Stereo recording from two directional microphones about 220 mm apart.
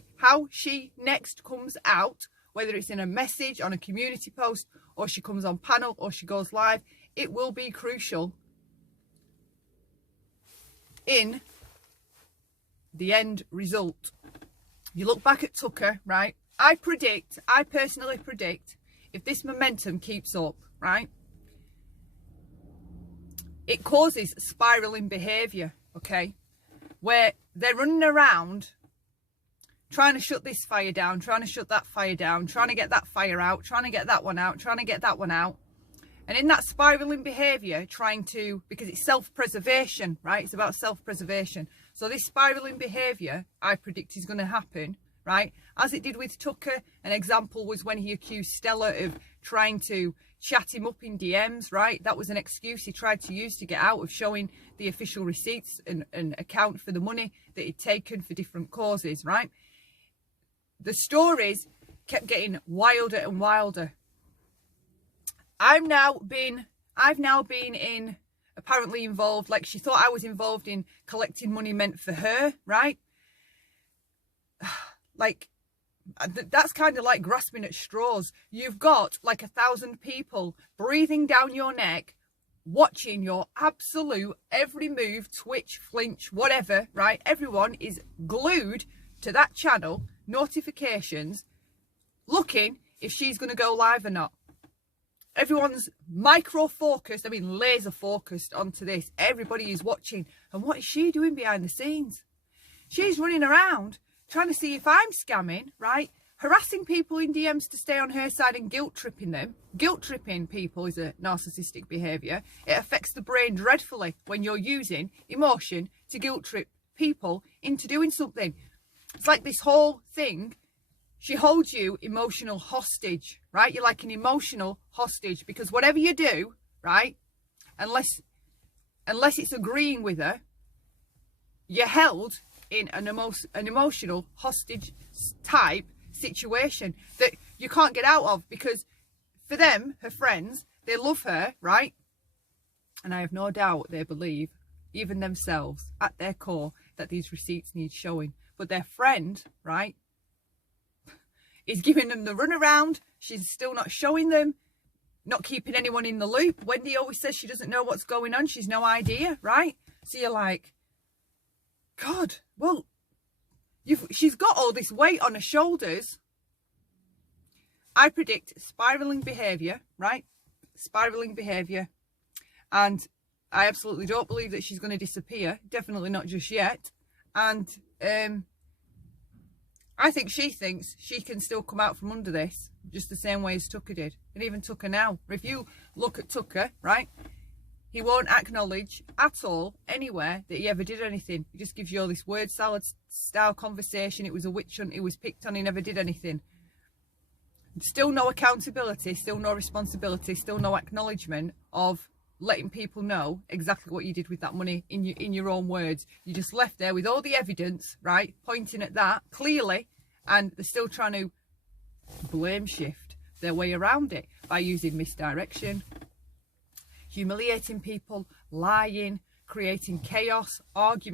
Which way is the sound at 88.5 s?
10° right (ahead or behind).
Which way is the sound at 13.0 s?
10° right (ahead or behind).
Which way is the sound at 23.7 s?
10° right (ahead or behind).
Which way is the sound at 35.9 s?
5° right (ahead or behind).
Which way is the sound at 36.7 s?
5° right (ahead or behind).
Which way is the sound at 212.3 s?
10° right (ahead or behind).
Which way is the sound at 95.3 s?
5° right (ahead or behind).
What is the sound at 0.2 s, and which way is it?
Speech, 5° right (ahead or behind).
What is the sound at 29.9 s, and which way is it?
Speech, 5° right (ahead or behind).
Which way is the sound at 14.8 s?
5° right (ahead or behind).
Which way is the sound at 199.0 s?
5° right (ahead or behind).